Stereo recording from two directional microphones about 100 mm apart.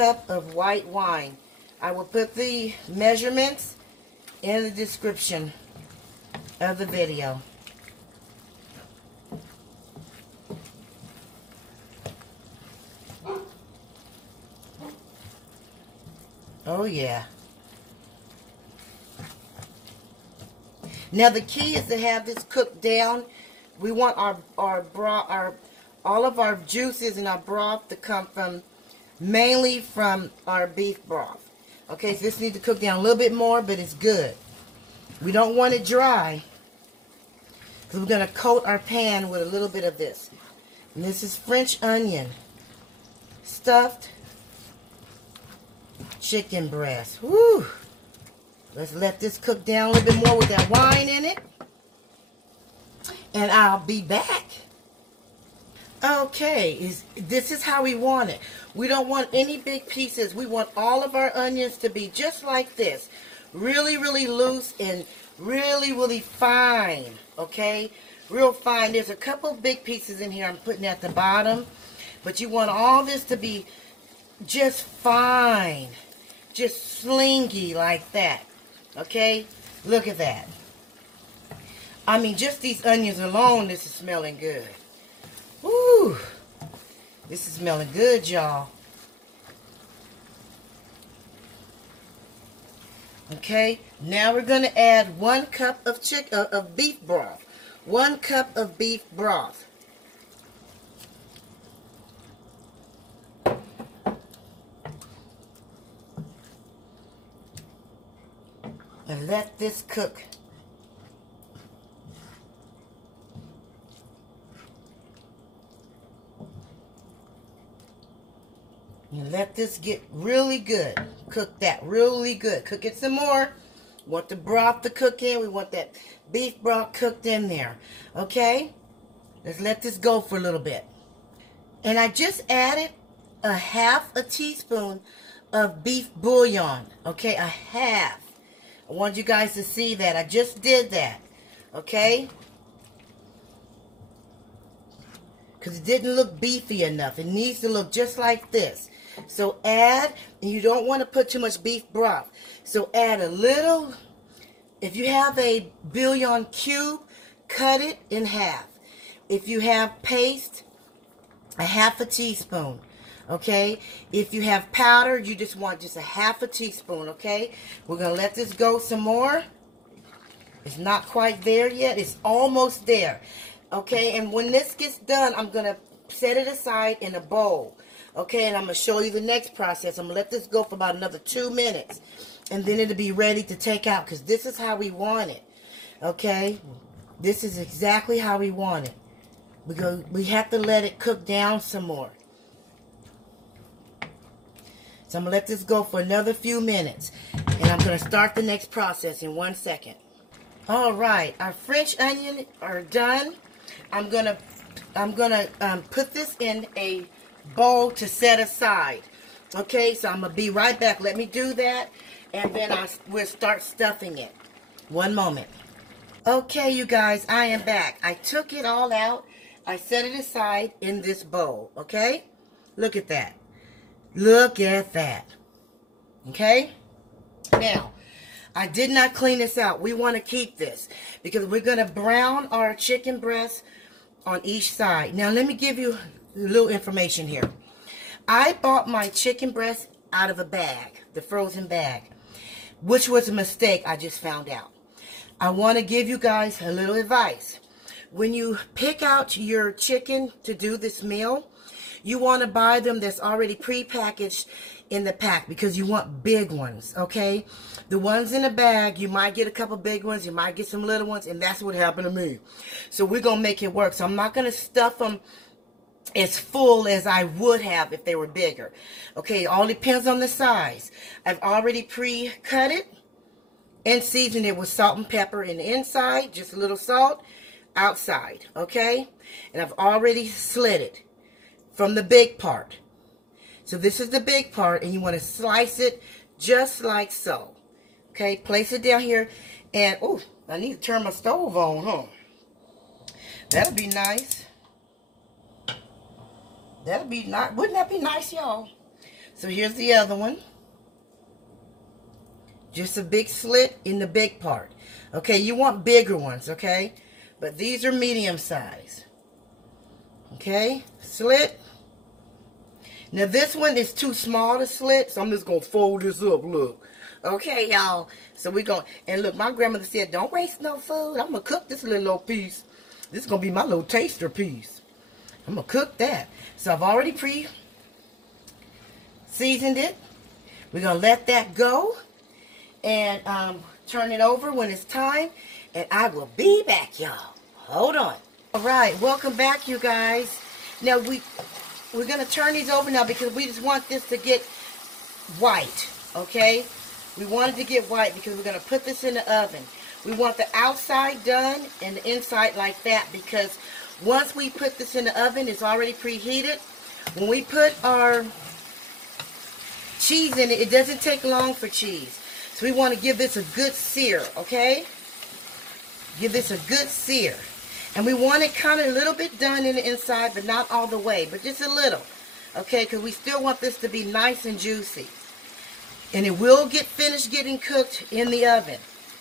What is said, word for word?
cup of white wine. I will put the measurements in the description of the video. Oh yeah. Now the key is to have this cooked down. We want our our broth, our all of our juices and our broth to come from mainly from our beef broth. Okay, so this needs to cook down a little bit more, but it's good. We don't want it dry, because we're going to coat our pan with a little bit of this. And this is French onion, stuffed chicken breast. Woo! Let's let this cook down a little bit more with that wine in it. And I'll be back. Okay, is this is how we want it. We don't want any big pieces. We want all of our onions to be just like this. Really, really loose and really, really fine. Okay? Real fine. There's a couple big pieces in here I'm putting at the bottom. But you want all this to be just fine. Just slingy like that. Okay? Look at that. I mean, just these onions alone, this is smelling good. Woo! This is smelling good, y'all. Okay, now we're going to add one cup of chicken uh, of beef broth. One cup of beef broth. And let this cook. And let this get really good. Cook that really good. Cook it some more. Want the broth to cook in. We want that beef broth cooked in there. Okay? Let's let this go for a little bit. And I just added a half a teaspoon of beef bouillon. Okay? A half. I want you guys to see that. I just did that. Okay? Because it didn't look beefy enough. It needs to look just like this. So add, and you don't want to put too much beef broth. So add a little, if you have a bouillon cube, cut it in half. If you have paste, a half a teaspoon. Okay? If you have powder, you just want just a half a teaspoon. Okay? We're going to let this go some more. It's not quite there yet. It's almost there. Okay? And when this gets done, I'm going to set it aside in a bowl. Okay, and I'm going to show you the next process. I'm going to let this go for about another two minutes. And then it'll be ready to take out, because this is how we want it. Okay? This is exactly how we want it. We, go, we have to let it cook down some more. So I'm going to let this go for another few minutes. And I'm going to start the next process in one second. Alright, our French onion are done. I'm going to I'm going to um, put this in a bowl to set aside. Okay, so I'm going to be right back. Let me do that. And then I'll, we'll start stuffing it. One moment. Okay, you guys, I am back. I took it all out. I set it aside in this bowl. Okay? Look at that. Look at that. Okay? Now, I did not clean this out. We want to keep this because we're going to brown our chicken breast on each side. Now, let me give you a little information here. I bought my chicken breast out of a bag, the frozen bag, which was a mistake I just found out. I want to give you guys a little advice. When you pick out your chicken to do this meal, you want to buy them that's already pre-packaged in the pack because you want big ones, okay? The ones in the bag, you might get a couple big ones, you might get some little ones, and that's what happened to me. So we're going to make it work. So I'm not going to stuff them as full as I would have if they were bigger. Okay, it all depends on the size. I've already pre-cut it and seasoned it with salt and pepper in the inside, just a little salt, outside, okay? And I've already slit it from the big part. So this is the big part, and you want to slice it just like so. Okay, place it down here, and, oh, I need to turn my stove on, huh? That'll be nice. That'll be nice. Wouldn't that be nice, y'all? So here's the other one. Just a big slit in the big part. Okay, you want bigger ones, okay? But these are medium size. Okay, slit. Now this one is too small to slit, so I'm just going to fold this up, look. Okay, y'all. So we're going, and look, my grandmother said, don't waste no food. I'm going to cook this little old piece. This is going to be my little taster piece. I'm going to cook that. So I've already pre-seasoned it. We're going to let that go and um, turn it over when it's time. And I will be back, y'all. Hold on. All right, welcome back, you guys. Now, we, we're going to turn these over now because we just want this to get white, okay? We want it to get white because we're going to put this in the oven. We want the outside done and the inside like that because once we put this in the oven, it's already preheated. When we put our cheese in it, it doesn't take long for cheese. So we want to give this a good sear, okay? Give this a good sear. And we want it kind of a little bit done in the inside, but not all the way, but just a little, okay? Because we still want this to be nice and juicy. And it will get finished getting cooked in the oven.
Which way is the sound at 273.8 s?
20° right (ahead or behind).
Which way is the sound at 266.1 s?
5° right (ahead or behind).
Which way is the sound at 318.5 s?
10° right (ahead or behind).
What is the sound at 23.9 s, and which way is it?
Speech, 20° right (ahead or behind).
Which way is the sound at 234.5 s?
15° right (ahead or behind).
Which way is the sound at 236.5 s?
25° right (ahead or behind).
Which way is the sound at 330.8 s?
20° right (ahead or behind).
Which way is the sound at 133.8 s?
25° right (ahead or behind).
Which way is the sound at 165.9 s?
30° right (ahead or behind).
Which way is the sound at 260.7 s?
30° right (ahead or behind).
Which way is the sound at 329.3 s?
25° right (ahead or behind).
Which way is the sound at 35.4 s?
40° right (ahead or behind).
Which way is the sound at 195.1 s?
30° right (ahead or behind).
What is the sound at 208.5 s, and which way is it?
A woman's voice, 20° right (ahead or behind).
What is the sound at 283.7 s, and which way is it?
Speech, 30° right (ahead or behind).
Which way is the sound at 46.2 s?
35° right (ahead or behind).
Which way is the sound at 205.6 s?
35° right (ahead or behind).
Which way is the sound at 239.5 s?
15° right (ahead or behind).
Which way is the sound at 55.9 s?
30° right (ahead or behind).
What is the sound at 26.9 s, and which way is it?
Speech, 30° right (ahead or behind).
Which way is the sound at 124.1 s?
25° right (ahead or behind).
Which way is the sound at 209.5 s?
30° right (ahead or behind).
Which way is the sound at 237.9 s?
15° right (ahead or behind).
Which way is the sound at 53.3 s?
45° right (ahead or behind).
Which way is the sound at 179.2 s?
45° right (ahead or behind).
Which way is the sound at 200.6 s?
20° right (ahead or behind).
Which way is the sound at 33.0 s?
50° right (ahead or behind).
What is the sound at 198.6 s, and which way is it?
Speech, 45° right (ahead or behind).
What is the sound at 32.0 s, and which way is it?
Speech, 25° right (ahead or behind).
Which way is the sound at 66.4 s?
20° right (ahead or behind).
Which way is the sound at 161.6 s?
30° right (ahead or behind).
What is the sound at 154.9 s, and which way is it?
A woman's voice, 25° right (ahead or behind).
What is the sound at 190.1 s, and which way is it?
Speech, 35° right (ahead or behind).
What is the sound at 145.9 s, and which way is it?
Speech, 35° right (ahead or behind).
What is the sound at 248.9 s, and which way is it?
Speech, 25° right (ahead or behind).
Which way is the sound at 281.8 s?
25° right (ahead or behind).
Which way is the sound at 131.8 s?
25° right (ahead or behind).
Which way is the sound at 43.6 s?
35° right (ahead or behind).